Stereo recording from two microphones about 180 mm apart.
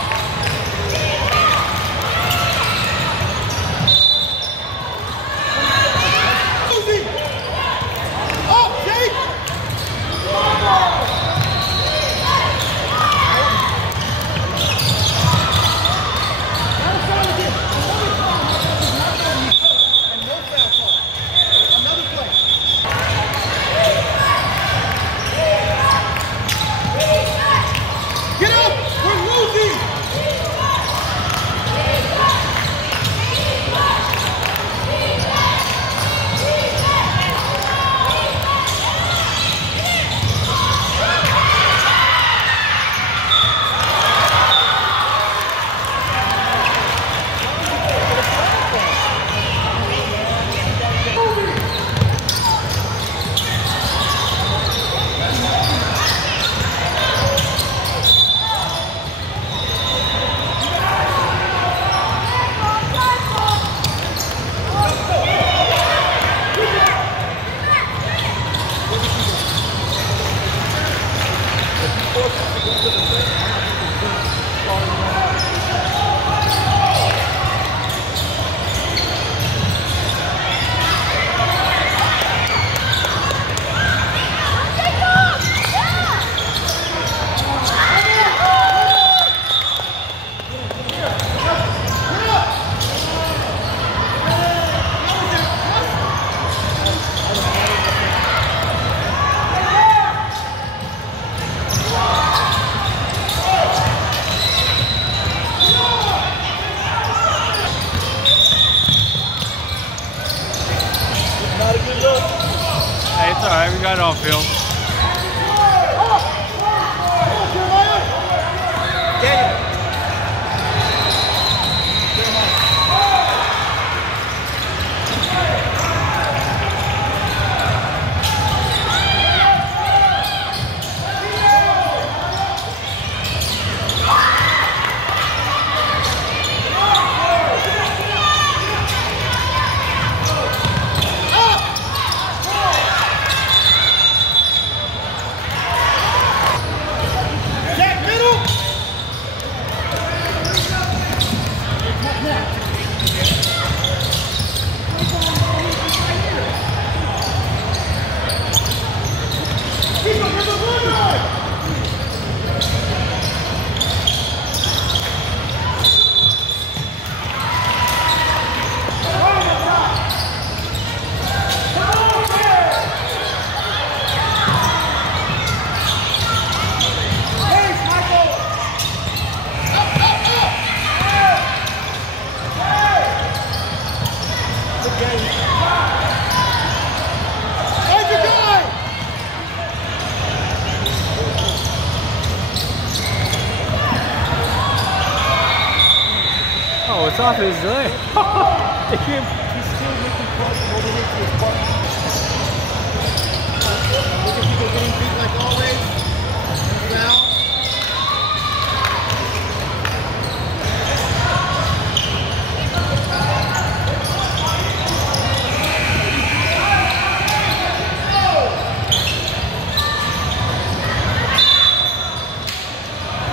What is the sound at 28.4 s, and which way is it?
Basketball bounce, 75° left (ahead or behind).